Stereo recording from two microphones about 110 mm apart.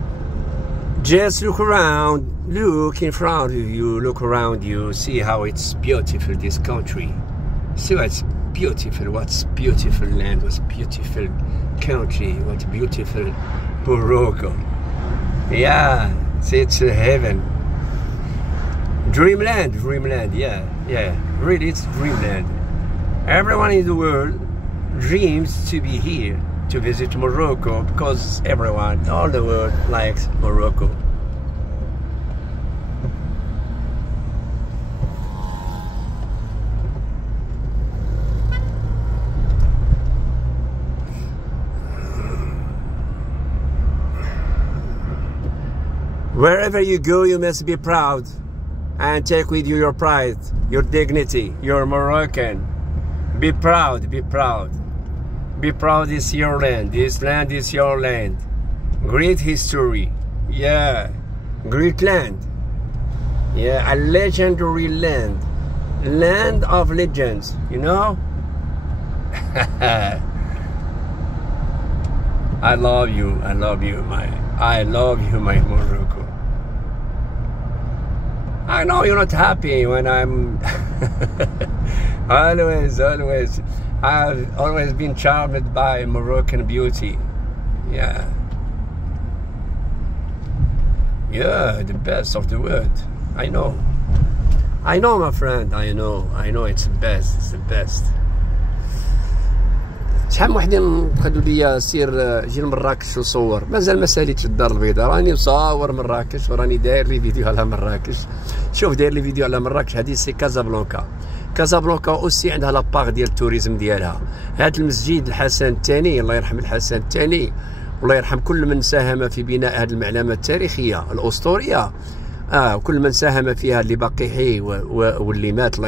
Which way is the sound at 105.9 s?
25° right (ahead or behind).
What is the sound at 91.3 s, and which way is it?
Speech, 25° right (ahead or behind).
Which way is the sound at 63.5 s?
30° right (ahead or behind).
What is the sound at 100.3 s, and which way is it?
Speech, 35° right (ahead or behind).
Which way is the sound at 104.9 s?
35° right (ahead or behind).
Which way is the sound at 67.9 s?
20° right (ahead or behind).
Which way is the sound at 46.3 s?
25° right (ahead or behind).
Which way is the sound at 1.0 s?
20° right (ahead or behind).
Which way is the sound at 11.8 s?
Centre (ahead or behind).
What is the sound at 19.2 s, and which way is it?
Speech, 10° right (ahead or behind).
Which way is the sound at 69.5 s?
10° right (ahead or behind).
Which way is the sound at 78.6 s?
15° right (ahead or behind).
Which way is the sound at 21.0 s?
10° right (ahead or behind).